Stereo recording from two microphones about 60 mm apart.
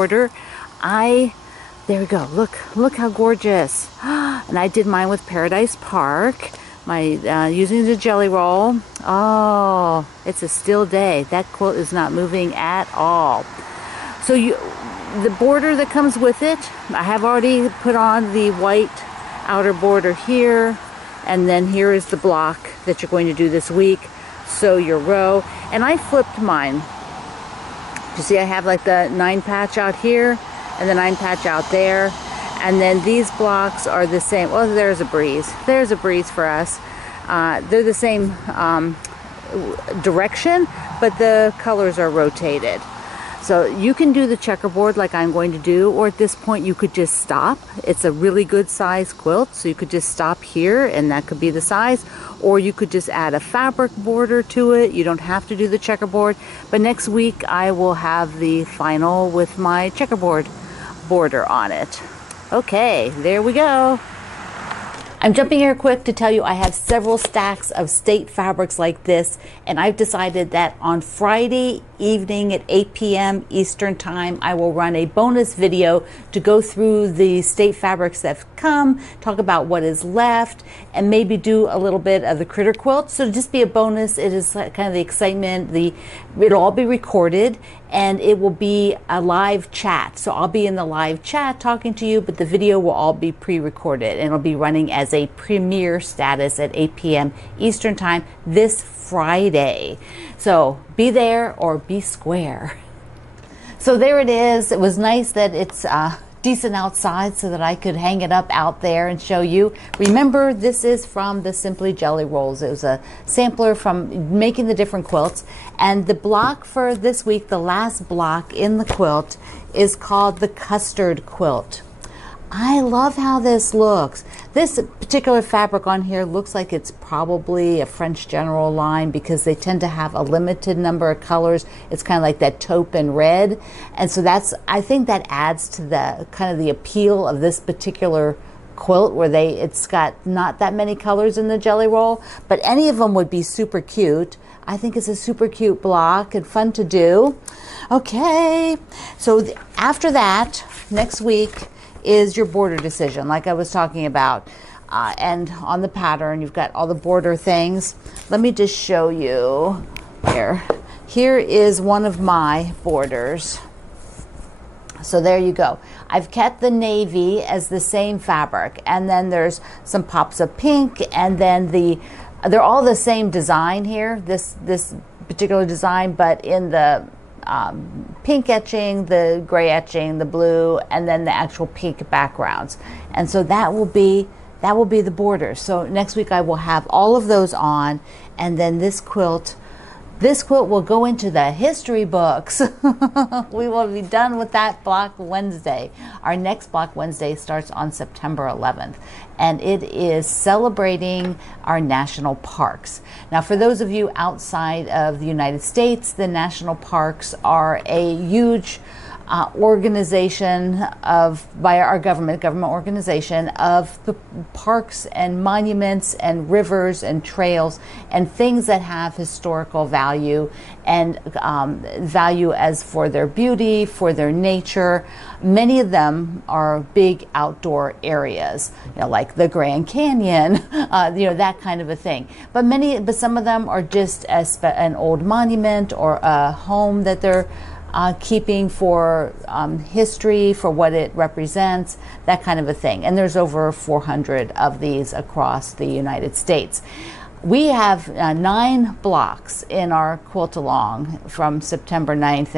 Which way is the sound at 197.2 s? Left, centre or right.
Centre.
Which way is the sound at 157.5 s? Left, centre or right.
Centre.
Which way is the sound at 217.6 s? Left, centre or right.
Centre.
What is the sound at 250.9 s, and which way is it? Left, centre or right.
A woman's voice, centre.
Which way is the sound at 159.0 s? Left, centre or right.
Left.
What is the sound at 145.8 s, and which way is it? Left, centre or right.
Speech, centre.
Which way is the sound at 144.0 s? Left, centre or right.
Centre.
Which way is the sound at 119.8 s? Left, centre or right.
Left.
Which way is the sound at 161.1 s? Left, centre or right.
Centre.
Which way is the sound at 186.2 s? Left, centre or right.
Centre.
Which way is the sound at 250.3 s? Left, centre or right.
Centre.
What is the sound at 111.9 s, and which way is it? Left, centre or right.
A woman's voice, left.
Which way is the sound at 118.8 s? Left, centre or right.
Left.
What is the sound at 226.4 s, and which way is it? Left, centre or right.
A woman's voice, centre.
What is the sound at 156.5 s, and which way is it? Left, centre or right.
Speech, centre.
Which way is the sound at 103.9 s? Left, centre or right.
Centre.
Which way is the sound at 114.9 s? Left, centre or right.
Centre.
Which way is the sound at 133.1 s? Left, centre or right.
Centre.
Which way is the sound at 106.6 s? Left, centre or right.
Centre.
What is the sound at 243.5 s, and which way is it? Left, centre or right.
A woman's voice, centre.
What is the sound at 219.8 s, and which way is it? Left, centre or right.
Speech, centre.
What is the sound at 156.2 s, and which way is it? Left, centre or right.
Speech, centre.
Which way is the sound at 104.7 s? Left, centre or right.
Centre.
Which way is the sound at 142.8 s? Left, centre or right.
Left.